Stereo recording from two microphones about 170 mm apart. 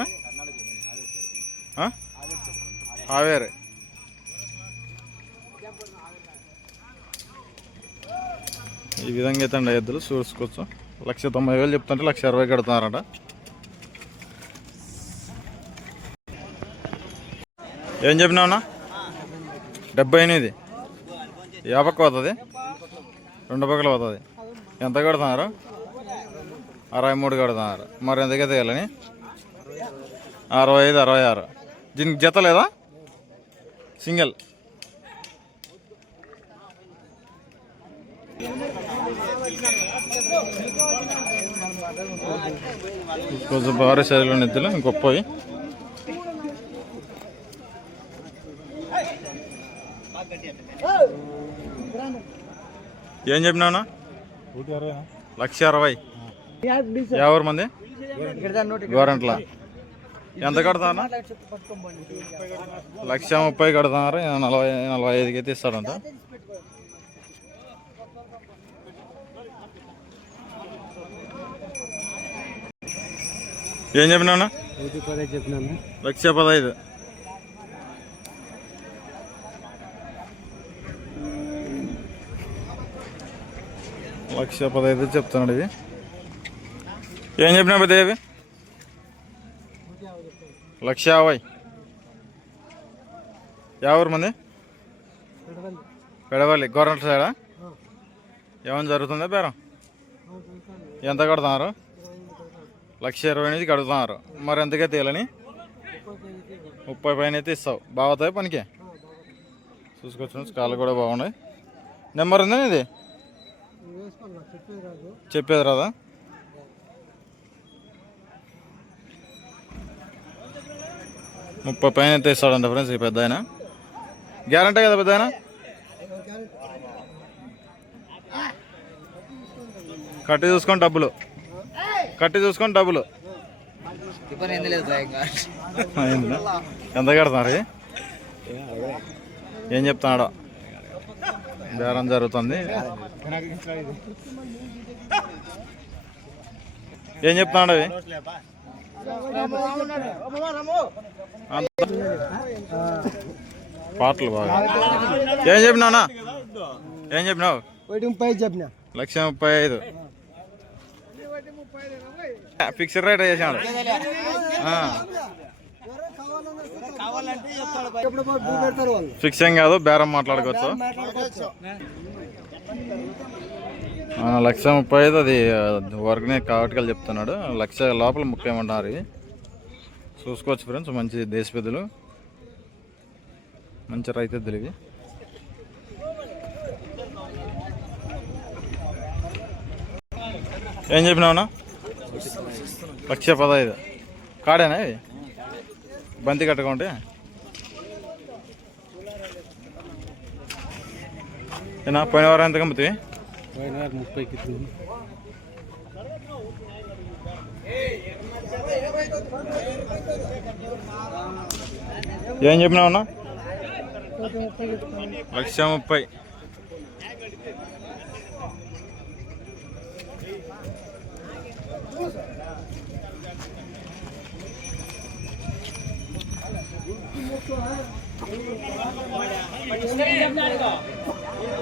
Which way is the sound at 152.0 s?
40° left (ahead or behind).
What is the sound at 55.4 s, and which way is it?
A man's voice, centre (ahead or behind).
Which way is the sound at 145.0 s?
50° right (ahead or behind).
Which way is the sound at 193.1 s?
5° right (ahead or behind).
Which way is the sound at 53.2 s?
Centre (ahead or behind).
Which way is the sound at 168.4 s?
55° right (ahead or behind).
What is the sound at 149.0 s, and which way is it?
A man's voice, 15° right (ahead or behind).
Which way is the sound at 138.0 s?
45° right (ahead or behind).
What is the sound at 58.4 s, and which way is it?
A man's voice, 25° left (ahead or behind).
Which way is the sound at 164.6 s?
5° right (ahead or behind).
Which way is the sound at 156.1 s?
40° left (ahead or behind).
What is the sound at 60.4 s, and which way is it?
A man's voice, centre (ahead or behind).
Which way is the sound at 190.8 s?
5° right (ahead or behind).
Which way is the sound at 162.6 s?
5° right (ahead or behind).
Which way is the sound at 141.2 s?
60° right (ahead or behind).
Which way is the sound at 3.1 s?
10° right (ahead or behind).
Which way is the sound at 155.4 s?
5° left (ahead or behind).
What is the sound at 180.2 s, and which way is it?
Speech, centre (ahead or behind).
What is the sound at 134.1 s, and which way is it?
A man's voice, 80° right.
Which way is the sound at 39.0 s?
45° left (ahead or behind).